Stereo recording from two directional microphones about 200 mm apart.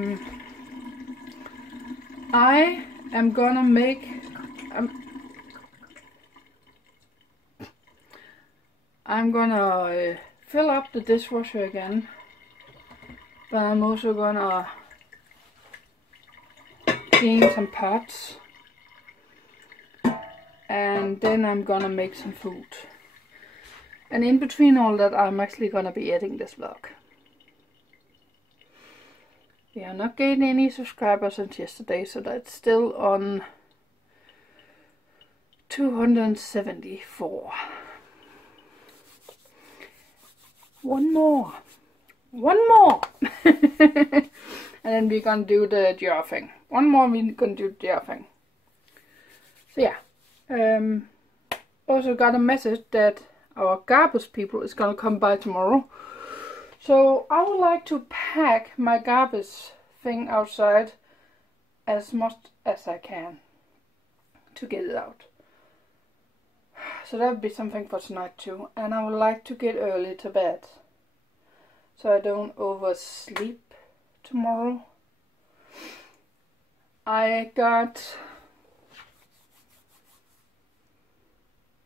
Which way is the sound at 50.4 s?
Centre (ahead or behind).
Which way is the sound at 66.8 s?
Centre (ahead or behind).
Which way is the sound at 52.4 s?
Centre (ahead or behind).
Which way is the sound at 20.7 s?
45° left (ahead or behind).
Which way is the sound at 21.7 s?
10° left (ahead or behind).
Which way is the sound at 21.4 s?
45° left (ahead or behind).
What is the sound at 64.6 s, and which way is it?
Speech, centre (ahead or behind).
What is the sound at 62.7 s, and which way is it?
Speech, 5° right (ahead or behind).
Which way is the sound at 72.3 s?
5° right (ahead or behind).